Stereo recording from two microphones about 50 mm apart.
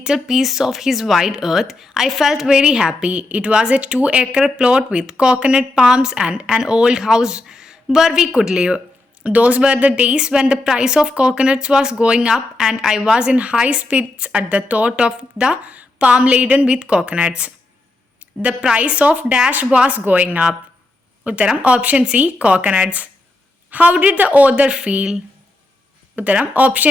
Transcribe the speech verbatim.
little piece of his wide earth, I felt very happy. It was a two acre plot with coconut palms and an old house where we could live. Those were the days when the price of coconuts was going up, and I was in high spirits at the thought of the palm laden with coconuts. The price of dash was going up. Uttaram option C, coconuts. How did the author feel? Uttaram option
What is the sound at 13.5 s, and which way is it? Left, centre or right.
A woman's voice, right.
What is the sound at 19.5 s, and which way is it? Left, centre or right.
A woman's voice, right.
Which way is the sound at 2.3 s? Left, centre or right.
Centre.